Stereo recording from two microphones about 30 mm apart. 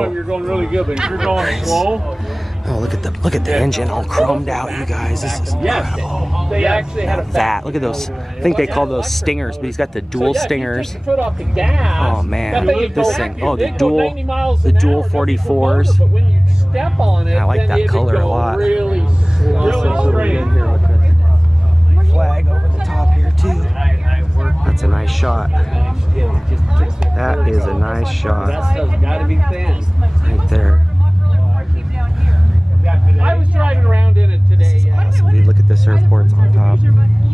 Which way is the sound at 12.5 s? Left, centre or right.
Centre.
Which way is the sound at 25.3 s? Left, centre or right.
Centre.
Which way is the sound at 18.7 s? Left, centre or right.
Right.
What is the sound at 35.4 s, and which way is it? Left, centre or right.
Vehicle, centre.